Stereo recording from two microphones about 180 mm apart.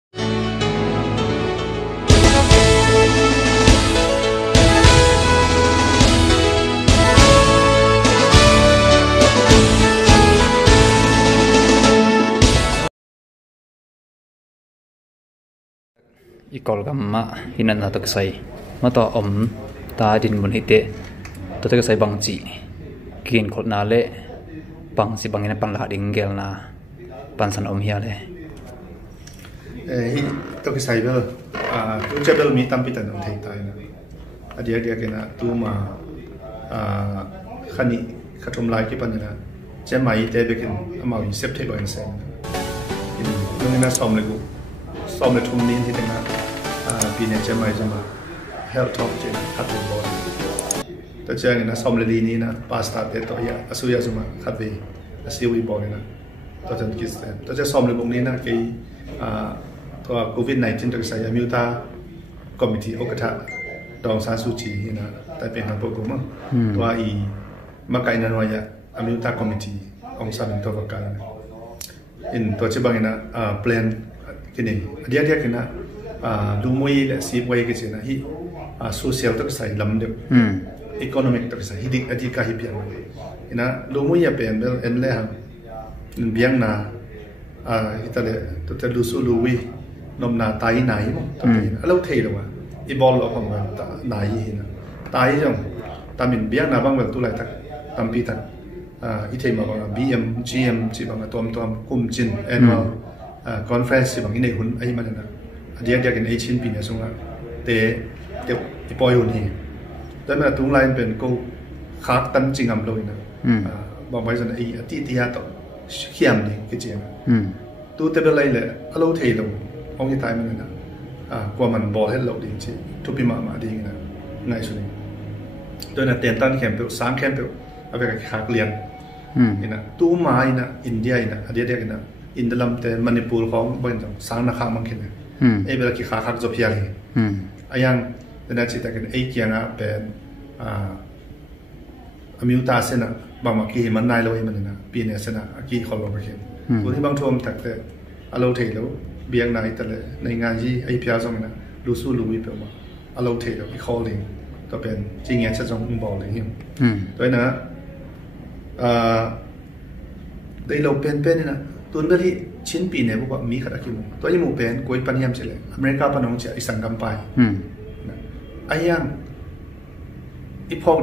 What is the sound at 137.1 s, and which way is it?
A man's voice, 20° left (ahead or behind).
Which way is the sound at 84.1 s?
5° right (ahead or behind).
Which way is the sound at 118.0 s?
Centre (ahead or behind).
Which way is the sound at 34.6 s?
5° right (ahead or behind).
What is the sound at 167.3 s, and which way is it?
A man's voice, 20° left (ahead or behind).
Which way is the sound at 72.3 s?
5° right (ahead or behind).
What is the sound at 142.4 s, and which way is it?
A man's voice, 5° right (ahead or behind).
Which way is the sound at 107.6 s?
5° right (ahead or behind).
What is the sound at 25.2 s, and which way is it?
Speech, 10° left (ahead or behind).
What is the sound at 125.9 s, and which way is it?
Speech, centre (ahead or behind).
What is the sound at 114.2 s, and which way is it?
Speech, 5° right (ahead or behind).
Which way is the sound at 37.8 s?
5° right (ahead or behind).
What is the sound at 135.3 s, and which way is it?
A man's voice, 15° left (ahead or behind).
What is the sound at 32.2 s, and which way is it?
Speech, 5° right (ahead or behind).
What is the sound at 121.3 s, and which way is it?
Speech, 5° right (ahead or behind).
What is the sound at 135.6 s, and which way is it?
A man's voice, 5° right (ahead or behind).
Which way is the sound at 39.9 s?
5° right (ahead or behind).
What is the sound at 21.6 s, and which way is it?
Speech, 10° left (ahead or behind).